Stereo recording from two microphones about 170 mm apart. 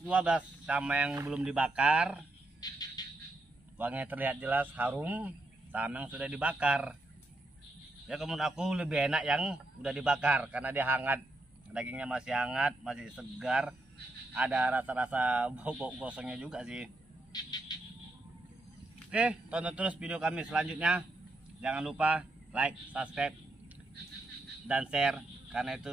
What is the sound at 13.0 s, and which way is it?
Speech, 5° right (ahead or behind).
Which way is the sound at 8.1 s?
Centre (ahead or behind).